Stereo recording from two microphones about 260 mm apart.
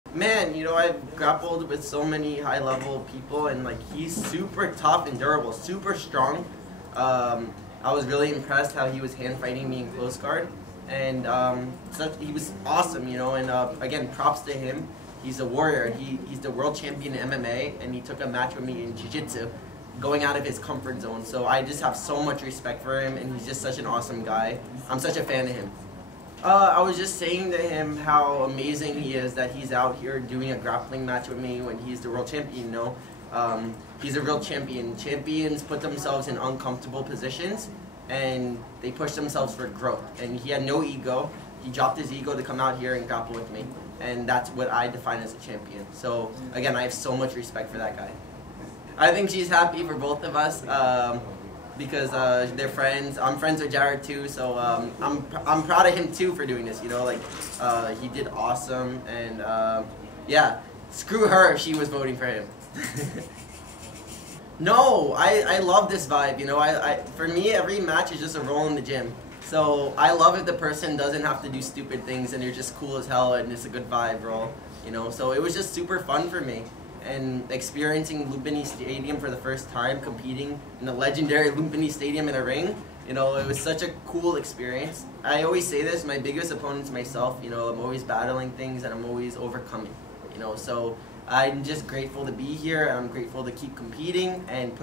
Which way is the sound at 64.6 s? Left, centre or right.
Centre.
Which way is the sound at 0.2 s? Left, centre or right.
Centre.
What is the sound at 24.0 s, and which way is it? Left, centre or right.
Speech, centre.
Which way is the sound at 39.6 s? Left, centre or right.
Centre.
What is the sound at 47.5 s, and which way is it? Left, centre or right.
A man's voice, centre.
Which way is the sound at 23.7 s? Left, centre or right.
Centre.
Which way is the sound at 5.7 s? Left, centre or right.
Centre.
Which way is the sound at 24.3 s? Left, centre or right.
Centre.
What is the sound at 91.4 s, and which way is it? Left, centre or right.
Speech, centre.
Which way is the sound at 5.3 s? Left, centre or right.
Right.